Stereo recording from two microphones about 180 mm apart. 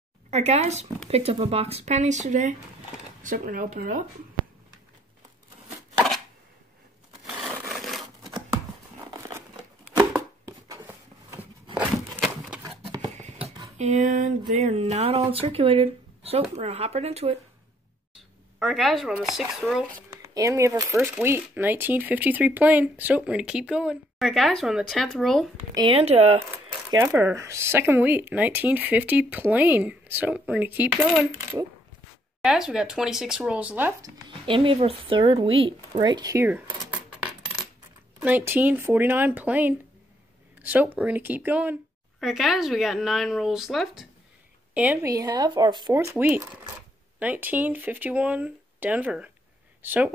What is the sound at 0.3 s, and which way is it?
Speech, 40° right (ahead or behind).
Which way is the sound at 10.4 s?
15° right (ahead or behind).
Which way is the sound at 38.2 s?
10° right (ahead or behind).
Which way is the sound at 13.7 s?
40° right (ahead or behind).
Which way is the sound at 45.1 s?
20° right (ahead or behind).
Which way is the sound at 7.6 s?
Centre (ahead or behind).